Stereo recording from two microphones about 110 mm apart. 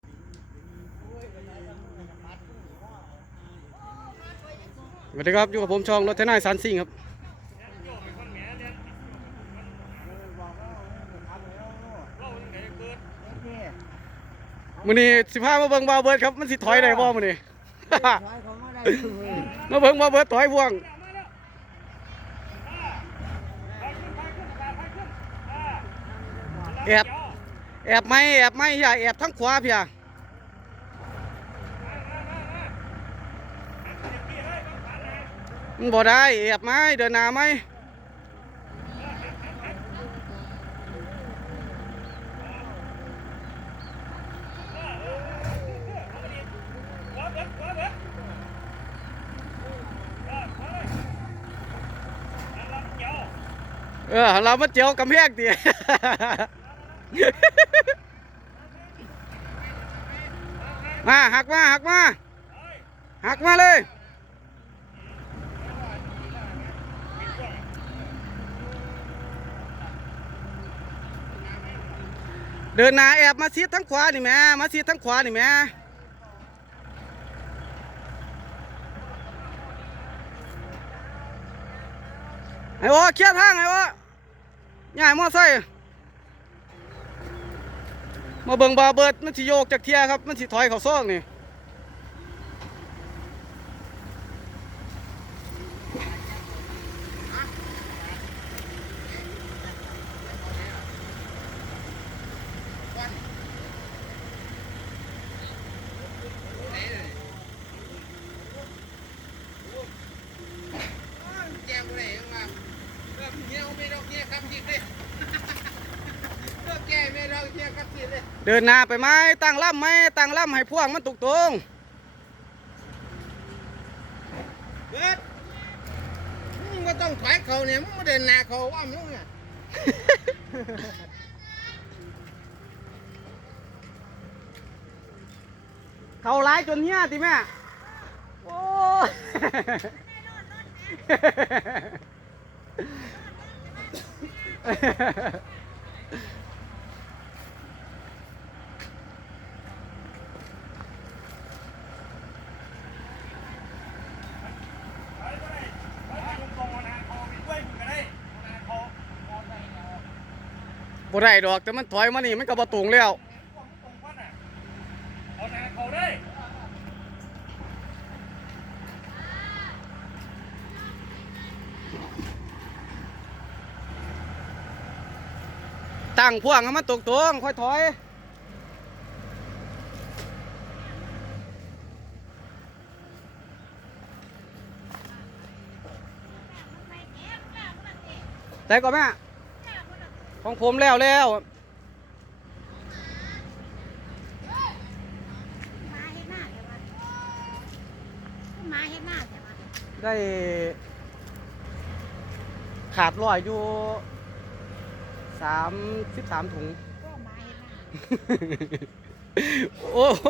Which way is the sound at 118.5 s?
15° left (ahead or behind).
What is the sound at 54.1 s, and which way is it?
Speech, 15° left (ahead or behind).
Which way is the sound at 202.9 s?
20° left (ahead or behind).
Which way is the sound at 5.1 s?
5° left (ahead or behind).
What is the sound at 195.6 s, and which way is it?
Vehicle, 25° left (ahead or behind).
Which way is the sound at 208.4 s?
5° left (ahead or behind).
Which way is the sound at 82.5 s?
20° left (ahead or behind).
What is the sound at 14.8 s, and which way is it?
Speech, 5° left (ahead or behind).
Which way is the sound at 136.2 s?
5° left (ahead or behind).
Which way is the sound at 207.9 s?
20° left (ahead or behind).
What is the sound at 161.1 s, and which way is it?
Speech, 15° left (ahead or behind).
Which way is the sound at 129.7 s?
15° right (ahead or behind).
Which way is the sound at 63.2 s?
20° left (ahead or behind).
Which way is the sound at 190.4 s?
15° left (ahead or behind).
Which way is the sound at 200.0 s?
25° left (ahead or behind).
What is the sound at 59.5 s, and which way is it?
Vehicle, 15° left (ahead or behind).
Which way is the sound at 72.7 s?
20° left (ahead or behind).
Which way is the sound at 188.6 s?
15° left (ahead or behind).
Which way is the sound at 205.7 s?
20° left (ahead or behind).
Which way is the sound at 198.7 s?
35° left (ahead or behind).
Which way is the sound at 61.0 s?
15° left (ahead or behind).